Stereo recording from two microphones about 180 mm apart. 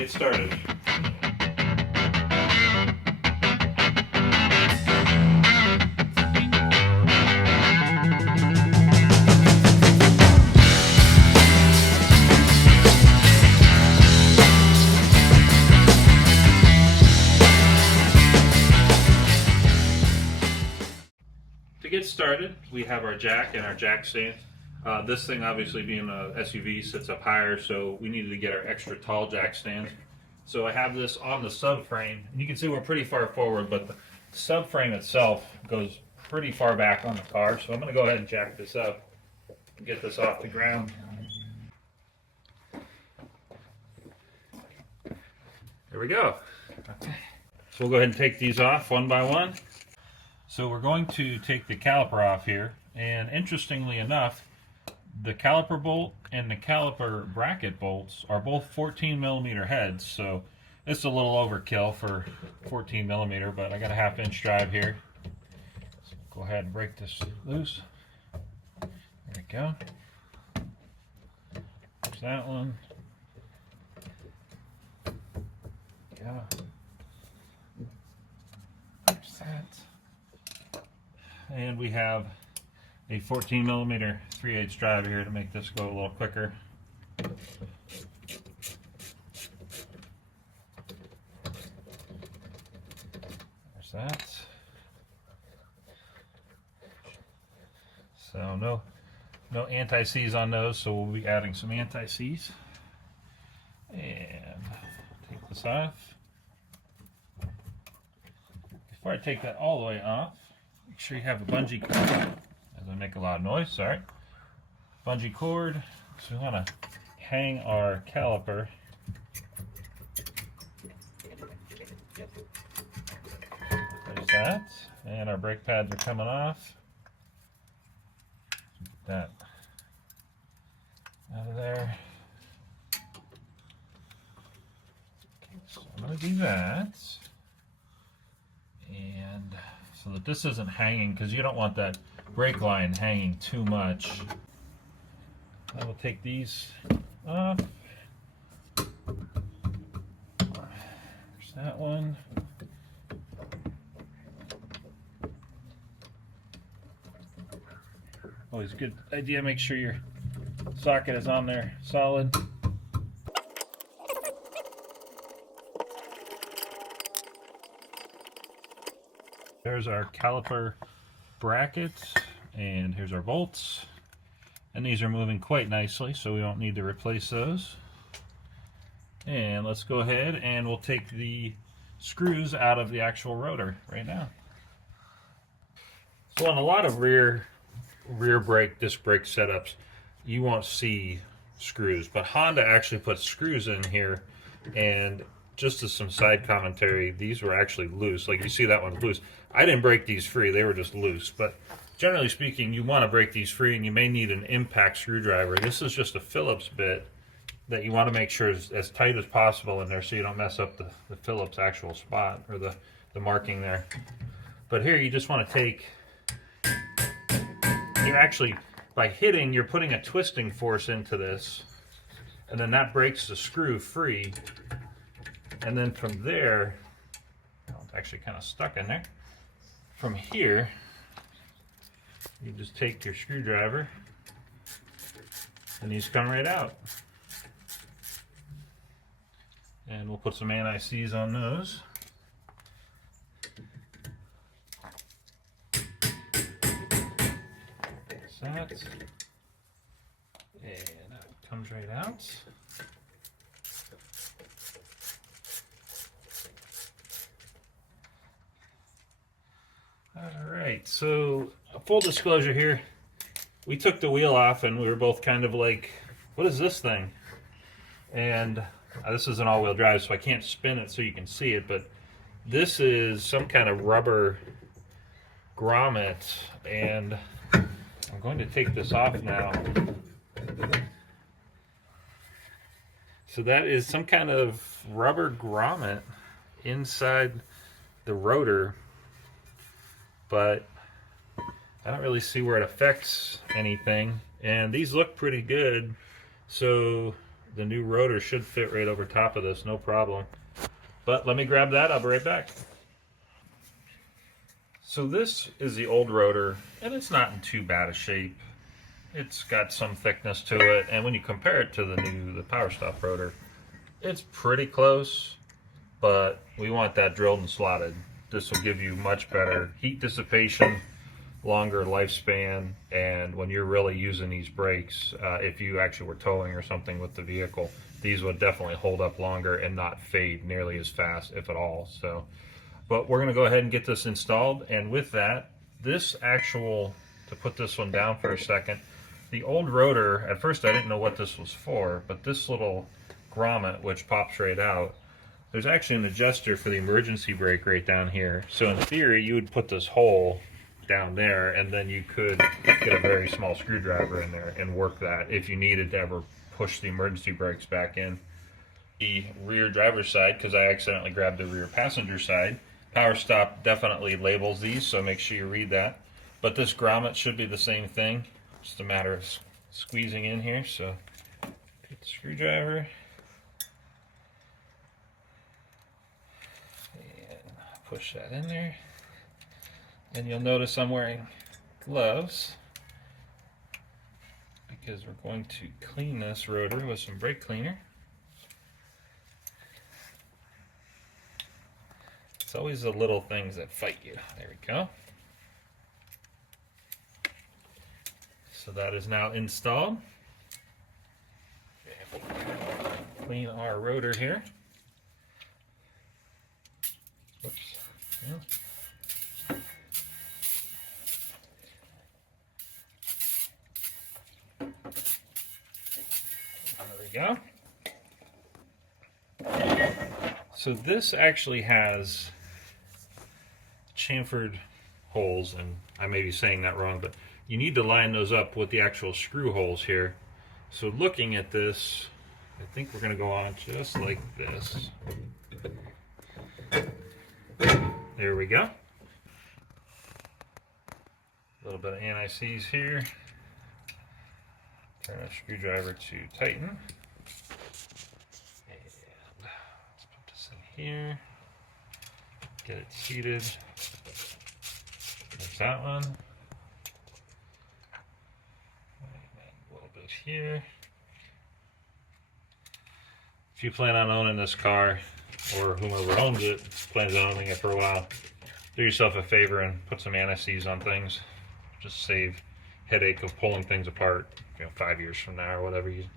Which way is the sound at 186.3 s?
15° right (ahead or behind).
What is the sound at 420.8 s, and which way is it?
Speech, 50° right (ahead or behind).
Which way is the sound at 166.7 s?
Centre (ahead or behind).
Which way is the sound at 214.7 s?
25° right (ahead or behind).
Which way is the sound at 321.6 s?
25° right (ahead or behind).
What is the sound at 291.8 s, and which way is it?
Speech, 25° right (ahead or behind).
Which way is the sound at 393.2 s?
45° right (ahead or behind).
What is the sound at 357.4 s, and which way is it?
Speech, 30° right (ahead or behind).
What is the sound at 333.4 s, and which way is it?
Speech, 30° right (ahead or behind).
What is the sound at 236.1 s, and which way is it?
Speech, 35° right (ahead or behind).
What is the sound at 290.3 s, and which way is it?
Speech, 10° right (ahead or behind).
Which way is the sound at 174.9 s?
35° right (ahead or behind).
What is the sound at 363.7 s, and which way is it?
Speech, 35° right (ahead or behind).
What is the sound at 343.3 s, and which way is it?
Speech, 20° right (ahead or behind).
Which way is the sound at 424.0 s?
45° right (ahead or behind).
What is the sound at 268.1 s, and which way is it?
Speech, 25° right (ahead or behind).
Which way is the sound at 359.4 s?
30° right (ahead or behind).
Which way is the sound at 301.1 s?
25° right (ahead or behind).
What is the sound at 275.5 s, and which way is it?
Speech, 45° right (ahead or behind).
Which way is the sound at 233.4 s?
30° right (ahead or behind).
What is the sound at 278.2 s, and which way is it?
Speech, 30° right (ahead or behind).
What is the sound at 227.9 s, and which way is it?
Speech, 25° right (ahead or behind).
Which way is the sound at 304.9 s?
20° right (ahead or behind).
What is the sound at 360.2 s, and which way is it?
Speech, 45° right (ahead or behind).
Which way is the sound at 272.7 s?
40° right (ahead or behind).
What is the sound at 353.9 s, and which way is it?
Speech, 25° right (ahead or behind).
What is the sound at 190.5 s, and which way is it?
Speech, 35° right (ahead or behind).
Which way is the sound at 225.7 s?
25° right (ahead or behind).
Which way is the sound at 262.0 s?
30° right (ahead or behind).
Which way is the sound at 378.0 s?
45° right (ahead or behind).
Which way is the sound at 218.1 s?
25° right (ahead or behind).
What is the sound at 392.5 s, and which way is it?
Speech, 35° right (ahead or behind).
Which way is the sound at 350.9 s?
65° right (ahead or behind).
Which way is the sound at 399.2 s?
45° right (ahead or behind).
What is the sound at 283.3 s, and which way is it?
Speech, 45° right (ahead or behind).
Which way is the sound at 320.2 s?
25° right (ahead or behind).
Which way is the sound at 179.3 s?
25° right (ahead or behind).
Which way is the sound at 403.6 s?
50° right (ahead or behind).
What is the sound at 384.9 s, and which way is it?
Speech, 45° right (ahead or behind).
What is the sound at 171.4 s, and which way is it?
Speech, 30° right (ahead or behind).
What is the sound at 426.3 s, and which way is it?
Speech, 40° right (ahead or behind).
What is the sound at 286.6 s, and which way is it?
Speech, 5° right (ahead or behind).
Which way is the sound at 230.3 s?
30° right (ahead or behind).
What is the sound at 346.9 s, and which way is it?
Speech, 60° right (ahead or behind).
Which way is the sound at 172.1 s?
Centre (ahead or behind).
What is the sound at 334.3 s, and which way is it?
Speech, 25° right (ahead or behind).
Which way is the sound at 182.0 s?
30° right (ahead or behind).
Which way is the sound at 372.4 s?
40° right (ahead or behind).